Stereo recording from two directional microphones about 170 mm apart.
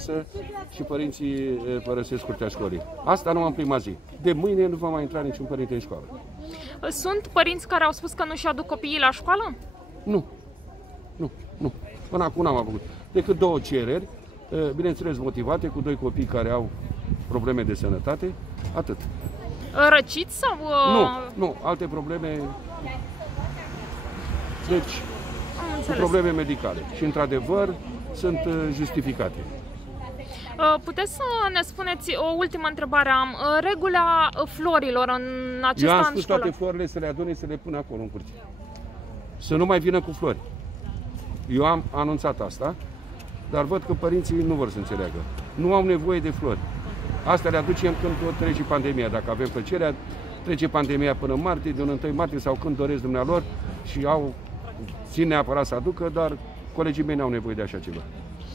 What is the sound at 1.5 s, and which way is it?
Speech, 40° right (ahead or behind).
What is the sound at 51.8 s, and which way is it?
Speech, centre (ahead or behind).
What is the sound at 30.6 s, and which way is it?
A woman's voice, centre (ahead or behind).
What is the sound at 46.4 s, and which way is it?
Speech, 20° right (ahead or behind).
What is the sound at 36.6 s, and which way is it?
Speech, 35° right (ahead or behind).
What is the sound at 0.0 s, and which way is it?
Speech, 35° right (ahead or behind).